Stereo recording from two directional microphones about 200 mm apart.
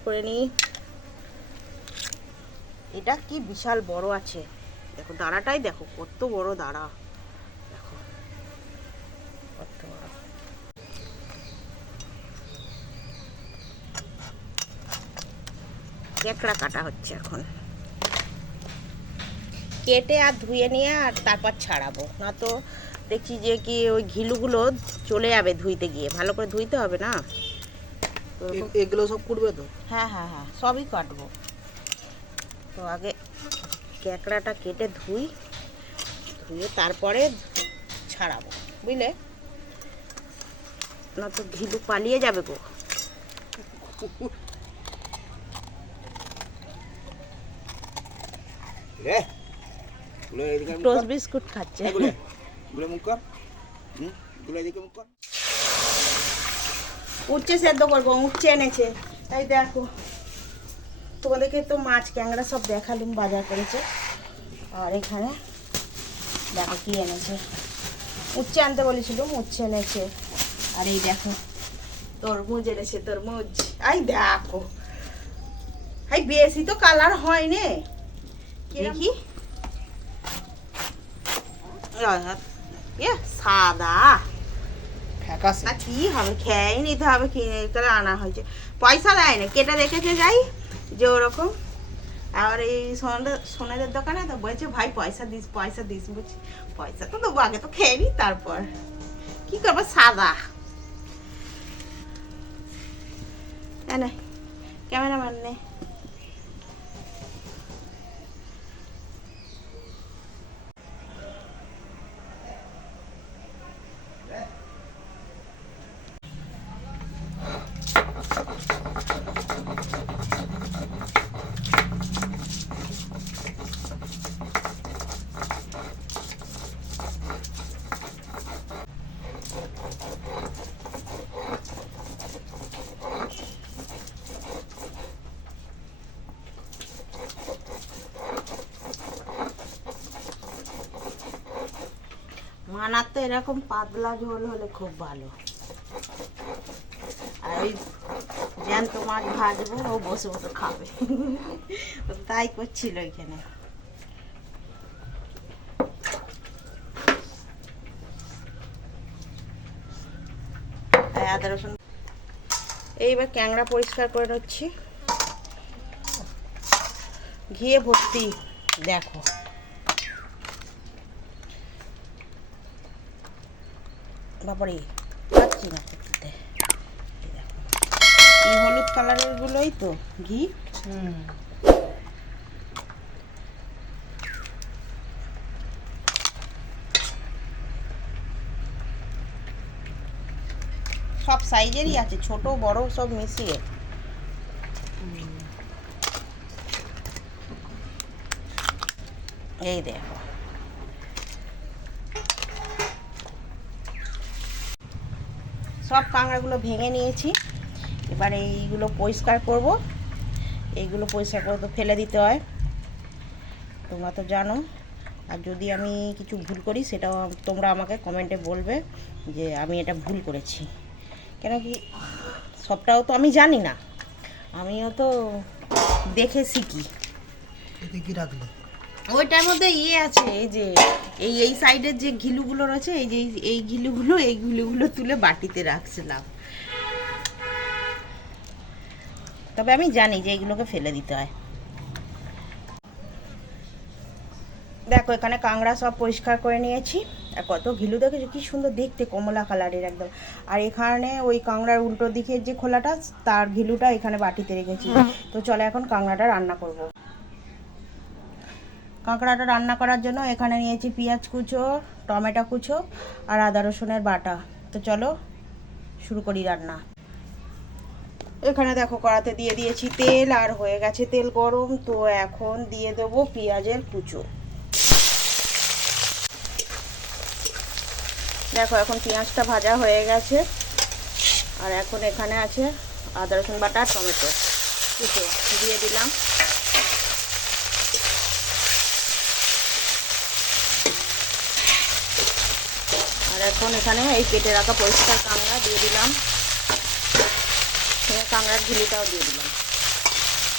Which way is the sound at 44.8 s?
10° left (ahead or behind).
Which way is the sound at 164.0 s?
45° left (ahead or behind).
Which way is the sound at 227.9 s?
Centre (ahead or behind).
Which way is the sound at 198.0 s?
Centre (ahead or behind).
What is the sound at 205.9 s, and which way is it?
Speech, 10° left (ahead or behind).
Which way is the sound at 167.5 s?
45° left (ahead or behind).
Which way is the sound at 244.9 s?
5° right (ahead or behind).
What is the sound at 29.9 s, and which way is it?
A woman's voice, 30° left (ahead or behind).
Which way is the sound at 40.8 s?
5° left (ahead or behind).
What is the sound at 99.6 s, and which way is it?
A woman's voice, 5° left (ahead or behind).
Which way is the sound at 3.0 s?
20° left (ahead or behind).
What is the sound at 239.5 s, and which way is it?
A woman's voice, 40° left (ahead or behind).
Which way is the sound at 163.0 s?
45° left (ahead or behind).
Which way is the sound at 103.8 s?
Centre (ahead or behind).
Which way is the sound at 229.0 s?
45° left (ahead or behind).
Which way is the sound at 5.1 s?
5° right (ahead or behind).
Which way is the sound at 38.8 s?
45° right (ahead or behind).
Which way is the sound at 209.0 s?
30° left (ahead or behind).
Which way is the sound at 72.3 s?
10° left (ahead or behind).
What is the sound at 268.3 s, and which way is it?
Speech, 5° left (ahead or behind).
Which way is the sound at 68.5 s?
20° left (ahead or behind).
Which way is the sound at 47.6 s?
10° left (ahead or behind).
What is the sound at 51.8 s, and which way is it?
Speech, 30° left (ahead or behind).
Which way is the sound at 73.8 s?
Centre (ahead or behind).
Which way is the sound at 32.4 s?
10° left (ahead or behind).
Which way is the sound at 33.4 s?
15° left (ahead or behind).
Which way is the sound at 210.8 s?
30° left (ahead or behind).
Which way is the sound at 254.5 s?
10° right (ahead or behind).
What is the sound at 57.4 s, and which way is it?
Speech, 65° left (ahead or behind).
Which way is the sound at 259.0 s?
10° right (ahead or behind).